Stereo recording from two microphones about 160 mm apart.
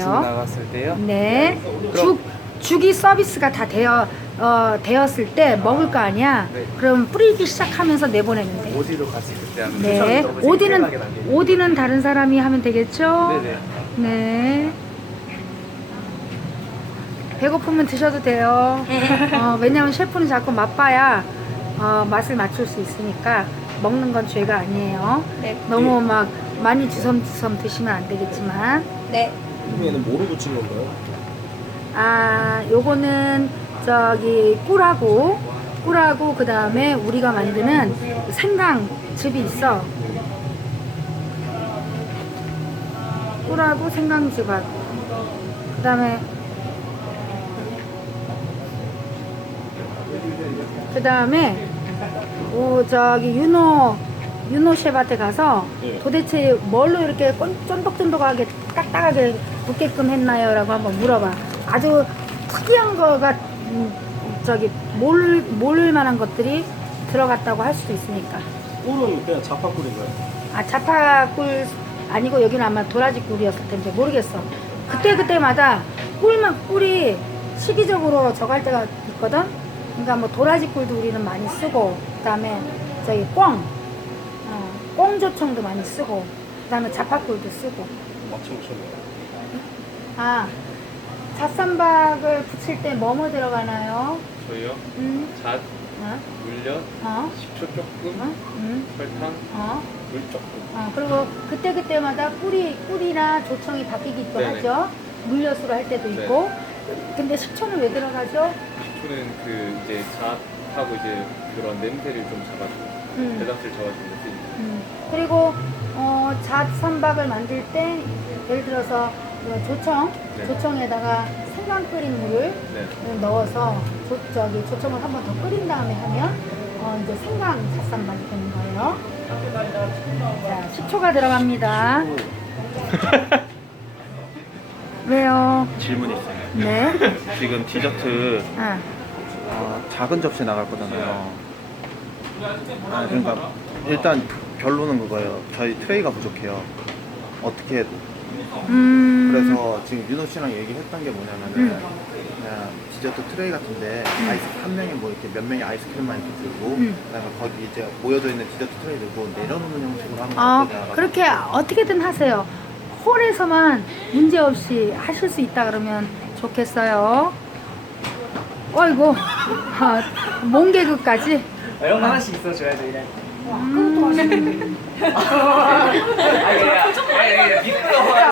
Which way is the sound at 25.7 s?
5° right (ahead or behind).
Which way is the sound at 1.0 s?
Centre (ahead or behind).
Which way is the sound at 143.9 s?
10° right (ahead or behind).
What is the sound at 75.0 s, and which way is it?
A woman's voice, 5° left (ahead or behind).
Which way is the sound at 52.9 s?
10° right (ahead or behind).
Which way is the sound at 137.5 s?
10° right (ahead or behind).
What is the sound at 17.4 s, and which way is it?
Speech, centre (ahead or behind).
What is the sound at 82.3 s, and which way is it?
A woman's voice, 15° left (ahead or behind).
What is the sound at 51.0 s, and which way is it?
Speech, 10° right (ahead or behind).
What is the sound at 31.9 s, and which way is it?
Speech, 10° right (ahead or behind).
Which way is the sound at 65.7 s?
10° right (ahead or behind).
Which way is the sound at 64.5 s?
15° right (ahead or behind).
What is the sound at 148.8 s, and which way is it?
Speech, 5° left (ahead or behind).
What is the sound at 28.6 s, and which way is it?
A woman's voice, 5° right (ahead or behind).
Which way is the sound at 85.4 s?
15° left (ahead or behind).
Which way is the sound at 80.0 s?
15° left (ahead or behind).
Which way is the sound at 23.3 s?
5° right (ahead or behind).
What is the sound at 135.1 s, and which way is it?
Speech, 15° left (ahead or behind).